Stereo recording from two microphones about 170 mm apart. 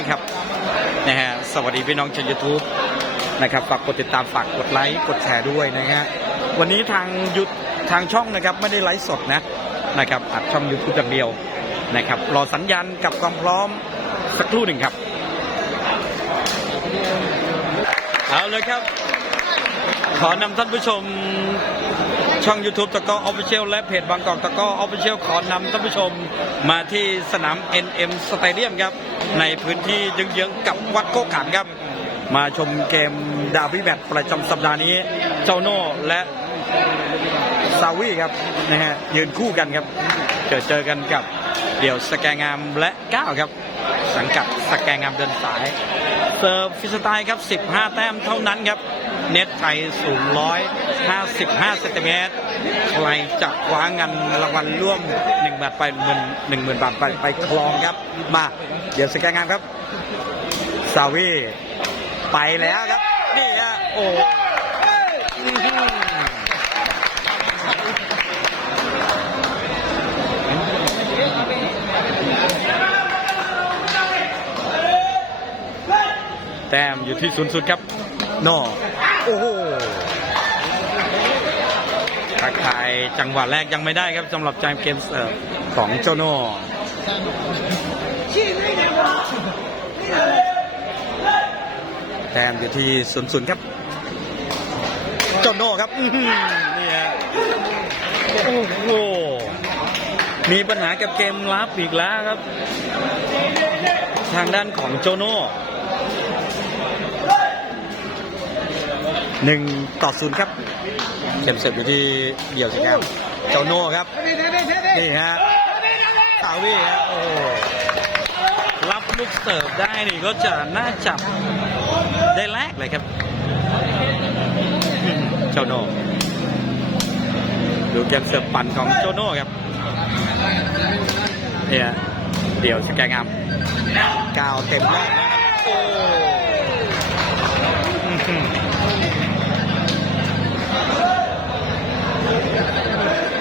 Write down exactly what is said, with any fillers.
ครับนะฮะสวัสดีพี่น้องชาว ยูทูบ นะครับฝากกดติดตามฝากกดไลค์กดแชร์ด้วยนะฮะวันนี้ทางยุทธทางช่องนะครับไม่ได้ไลฟ์สดนะนะครับอัดช่อง ยูทูบ อย่างเดียวนะครับรอสัญญาณกับความพร้อมสักครู่หนึ่งครับเอาเลยครับขอนำท่านผู้ชมช่อง ยูทูบ ตะก้อ Official และเพจบางกอกตะก้อ Official ขอนำท่านผู้ชมมาที่สนาม เอ็น เอ็ม Stadium ครับในพื้นที่เยื้องๆกับวัดโคกขามครับมาชมเกมดาร์บี้แมตช์ประจำสัปดาห์นี้เจ้าโน่และซาวีครับนะฮะยืนคู่กันครับเจอเจอกันกับเดี่ยวสแกงามและก้าวครับสังกัดสแกงามเดินสายเซิร์ฟฟิสไตล์ครับสิบห้าแต้มเท่านั้นครับเน็ตไทยสูงหนึ่งร้อยห้าสิบห้าเซนติเมตรใครจะคว้าเงินรางวัลร่วมหนึ่งบาทไปหมื่นหนึ่งหมื่นบาทไปไปครองครับมาเดี๋ยวสแกนงานครับซาวีไปแล้วครับนี่ฮะโอ้แต้มอยู่ที่ศูนย์ศูนย์ครับโน่โอ้โหทักทายจังหวะแรกยังไม่ได้ครับสำหรับใจเกมเสิร์ฟของเจ้าโน่แต้มอยู่ที่ศูนย์ศูนย์ครับเจ้าโน่ครับนี่ฮะโอ้โหมีปัญหากับเกมรับอีกแล้วครับทางด้านของเจ้าโน่หนึ่งต่อศูนย์ครับเกมเสร็จอยู่ที่เดี่ยวสิครับเจ้าโน่ครับนี่ฮะซาวีฮะโอ้รับลูกเสิร์ฟได้นี่ก็จะน่าจับได้แรกเลยครับเจ้าโน่ดูเกมเสิร์ฟปั่นของเจ้าโน่ครับเนี่ยเดี่ยวสแกงามกาวเต็มรอบโอ้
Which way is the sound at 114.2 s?
75° left (ahead or behind).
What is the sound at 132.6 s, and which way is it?
Speech, 10° left (ahead or behind).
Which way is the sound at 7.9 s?
10° right (ahead or behind).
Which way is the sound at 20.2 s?
5° left (ahead or behind).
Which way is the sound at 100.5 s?
10° left (ahead or behind).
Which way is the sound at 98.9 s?
10° left (ahead or behind).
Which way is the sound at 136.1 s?
75° left (ahead or behind).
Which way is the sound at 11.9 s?
10° left (ahead or behind).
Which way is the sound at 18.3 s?
Centre (ahead or behind).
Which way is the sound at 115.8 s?
70° left (ahead or behind).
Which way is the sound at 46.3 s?
10° left (ahead or behind).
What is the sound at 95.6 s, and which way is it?
Speech, 20° left (ahead or behind).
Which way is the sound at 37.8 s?
15° left (ahead or behind).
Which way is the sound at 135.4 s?
75° left (ahead or behind).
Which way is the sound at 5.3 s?
20° left (ahead or behind).